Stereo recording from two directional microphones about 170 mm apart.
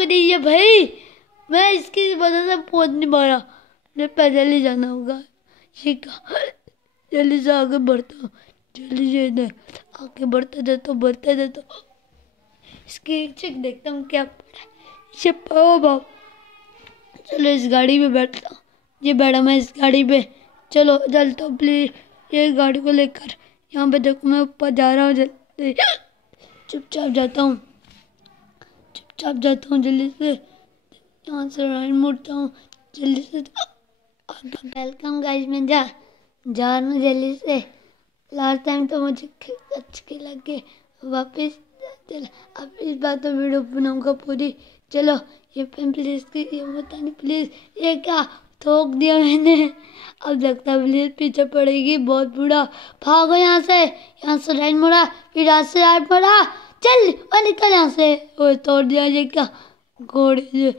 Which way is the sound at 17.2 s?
40° left (ahead or behind).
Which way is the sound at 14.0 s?
45° left (ahead or behind).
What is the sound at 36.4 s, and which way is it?
Speech, 25° left (ahead or behind).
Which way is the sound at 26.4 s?
25° left (ahead or behind).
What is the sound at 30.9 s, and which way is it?
Speech, 25° left (ahead or behind).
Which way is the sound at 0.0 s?
40° left (ahead or behind).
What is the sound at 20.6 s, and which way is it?
A woman's voice, 35° left (ahead or behind).